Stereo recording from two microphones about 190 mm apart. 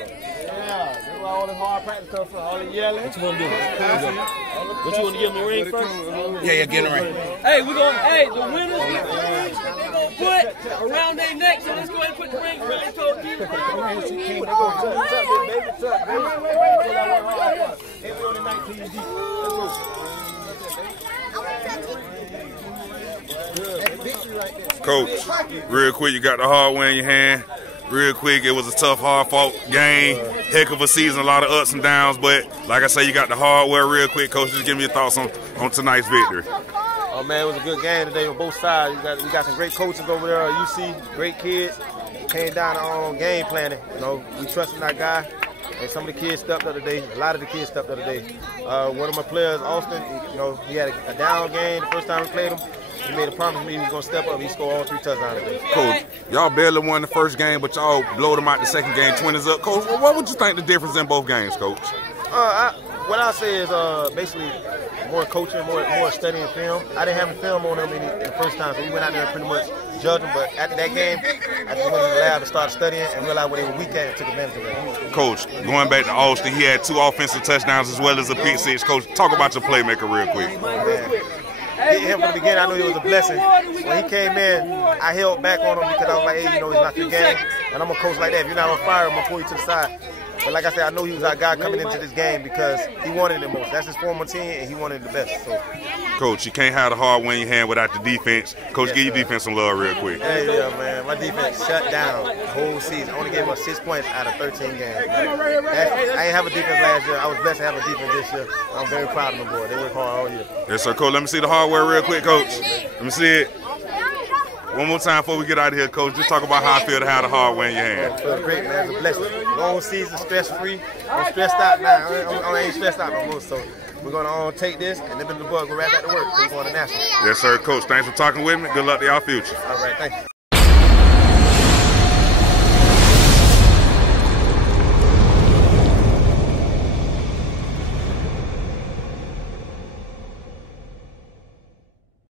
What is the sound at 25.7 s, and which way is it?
Speech, centre (ahead or behind).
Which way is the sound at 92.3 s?
20° right (ahead or behind).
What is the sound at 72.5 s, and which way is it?
Speech, 20° right (ahead or behind).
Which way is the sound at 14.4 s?
20° right (ahead or behind).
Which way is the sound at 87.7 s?
10° right (ahead or behind).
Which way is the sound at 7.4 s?
65° left (ahead or behind).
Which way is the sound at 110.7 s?
Centre (ahead or behind).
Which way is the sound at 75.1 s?
Centre (ahead or behind).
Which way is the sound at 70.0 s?
Centre (ahead or behind).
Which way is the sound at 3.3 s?
60° right (ahead or behind).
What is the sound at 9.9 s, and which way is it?
A man's voice, 50° left (ahead or behind).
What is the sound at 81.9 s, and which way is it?
Speech, 20° right (ahead or behind).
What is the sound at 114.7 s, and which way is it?
Speech, 5° right (ahead or behind).